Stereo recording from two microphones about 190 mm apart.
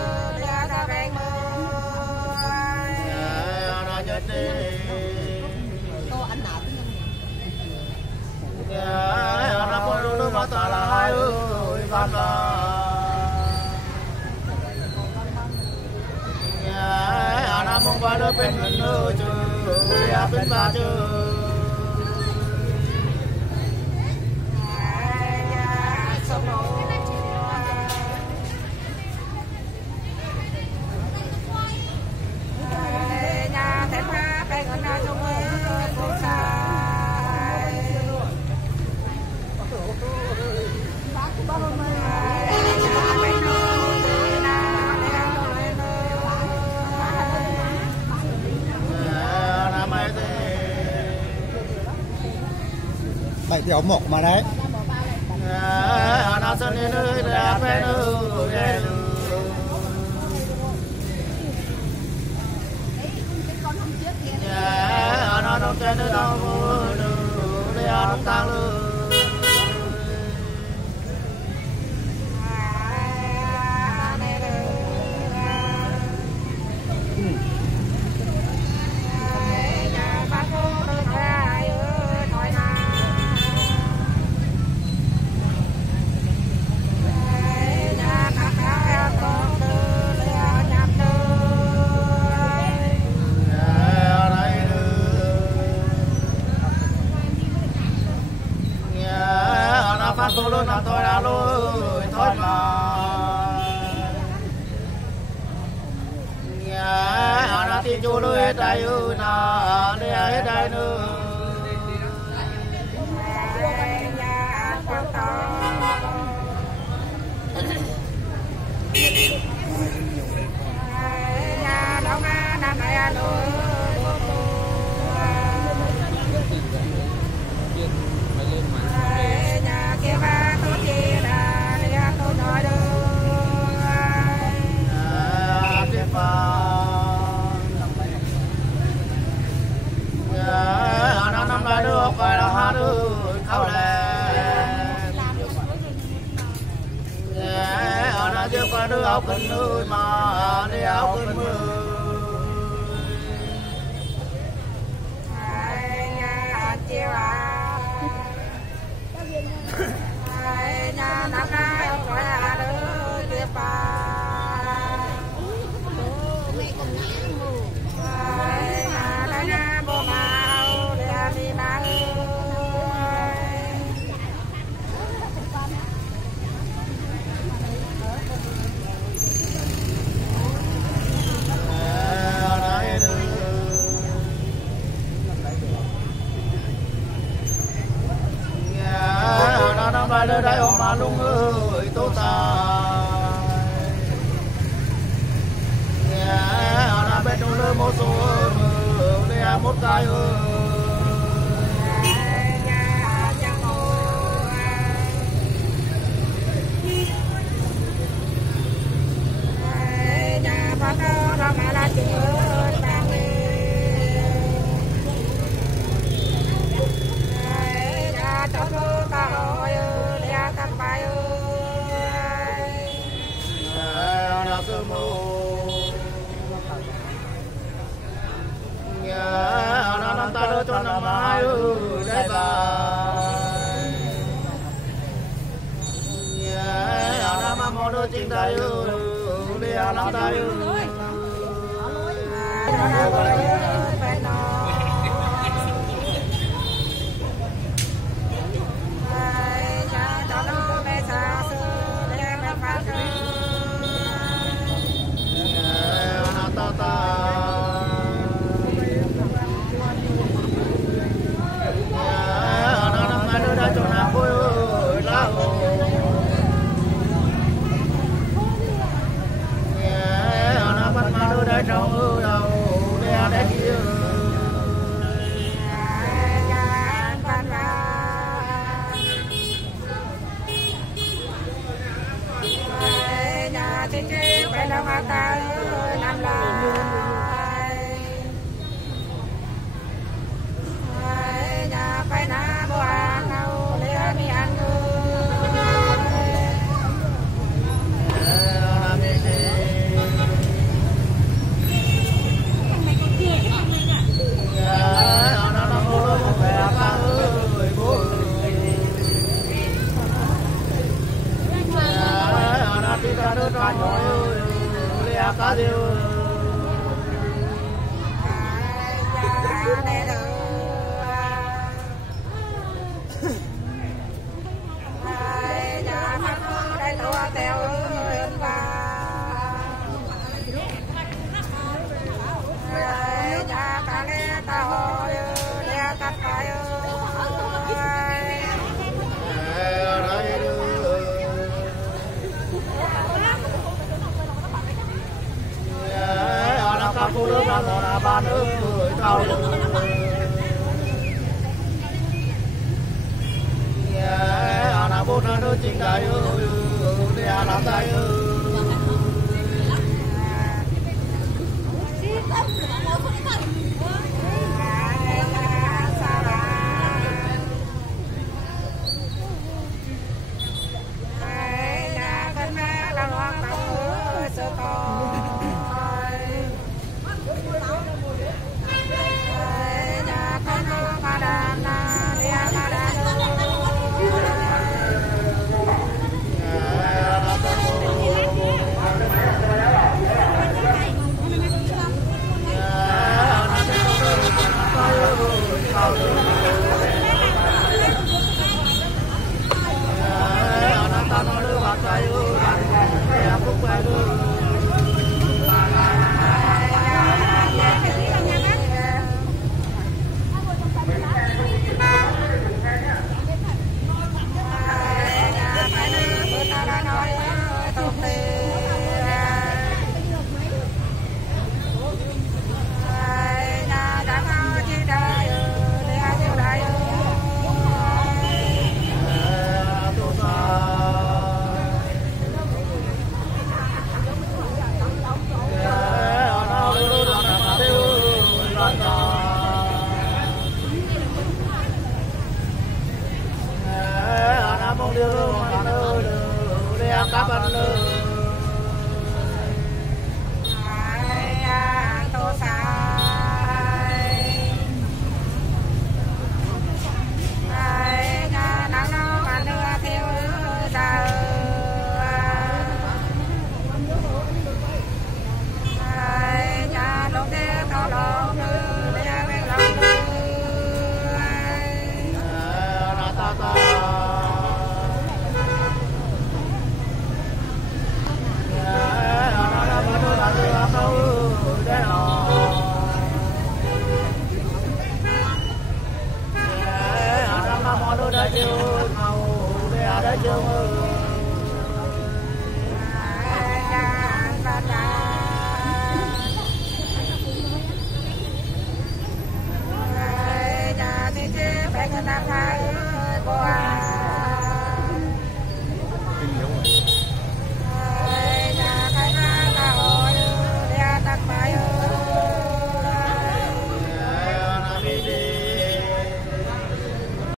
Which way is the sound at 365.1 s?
10° right (ahead or behind).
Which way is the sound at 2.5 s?
10° right (ahead or behind).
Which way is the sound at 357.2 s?
Centre (ahead or behind).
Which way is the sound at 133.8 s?
5° right (ahead or behind).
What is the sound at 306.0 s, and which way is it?
Vehicle, 10° left (ahead or behind).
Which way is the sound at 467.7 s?
10° right (ahead or behind).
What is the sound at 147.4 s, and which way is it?
Speech, centre (ahead or behind).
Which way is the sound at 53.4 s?
40° left (ahead or behind).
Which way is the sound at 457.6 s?
10° right (ahead or behind).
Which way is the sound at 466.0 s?
5° right (ahead or behind).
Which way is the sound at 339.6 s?
Centre (ahead or behind).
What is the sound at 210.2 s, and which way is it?
Music, 10° right (ahead or behind).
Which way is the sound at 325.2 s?
15° right (ahead or behind).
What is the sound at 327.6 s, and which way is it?
Music, 25° right (ahead or behind).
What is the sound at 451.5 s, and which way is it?
Female singing, 5° right (ahead or behind).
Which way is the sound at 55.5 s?
5° left (ahead or behind).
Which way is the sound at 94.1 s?
5° left (ahead or behind).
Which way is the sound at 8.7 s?
5° left (ahead or behind).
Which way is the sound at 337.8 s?
10° right (ahead or behind).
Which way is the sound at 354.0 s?
Centre (ahead or behind).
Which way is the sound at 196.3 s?
Centre (ahead or behind).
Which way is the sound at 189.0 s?
5° left (ahead or behind).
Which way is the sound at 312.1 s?
5° left (ahead or behind).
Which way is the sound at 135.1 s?
5° left (ahead or behind).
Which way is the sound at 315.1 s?
5° left (ahead or behind).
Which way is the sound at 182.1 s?
5° left (ahead or behind).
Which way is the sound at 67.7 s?
5° left (ahead or behind).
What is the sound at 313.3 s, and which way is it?
Vehicle, 10° left (ahead or behind).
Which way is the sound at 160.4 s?
20° right (ahead or behind).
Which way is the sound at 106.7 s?
Centre (ahead or behind).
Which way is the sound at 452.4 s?
Centre (ahead or behind).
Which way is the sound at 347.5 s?
5° left (ahead or behind).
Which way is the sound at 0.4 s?
15° right (ahead or behind).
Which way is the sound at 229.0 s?
5° left (ahead or behind).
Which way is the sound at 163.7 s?
10° right (ahead or behind).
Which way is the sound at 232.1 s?
10° left (ahead or behind).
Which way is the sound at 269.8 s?
5° left (ahead or behind).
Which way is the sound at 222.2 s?
5° right (ahead or behind).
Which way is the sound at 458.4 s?
10° right (ahead or behind).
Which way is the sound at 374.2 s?
10° right (ahead or behind).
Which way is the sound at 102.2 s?
5° left (ahead or behind).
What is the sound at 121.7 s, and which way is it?
Vehicle, 10° right (ahead or behind).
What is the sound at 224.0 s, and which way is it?
Mantra, 10° left (ahead or behind).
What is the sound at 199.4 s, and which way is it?
Vehicle, 5° left (ahead or behind).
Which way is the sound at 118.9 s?
50° left (ahead or behind).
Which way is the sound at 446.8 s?
5° left (ahead or behind).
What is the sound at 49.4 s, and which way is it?
Boat, 5° left (ahead or behind).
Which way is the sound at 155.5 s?
10° right (ahead or behind).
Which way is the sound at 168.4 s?
10° right (ahead or behind).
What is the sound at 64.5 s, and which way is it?
Vehicle, centre (ahead or behind).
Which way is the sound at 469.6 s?
55° left (ahead or behind).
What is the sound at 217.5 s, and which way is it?
Vehicle, 10° right (ahead or behind).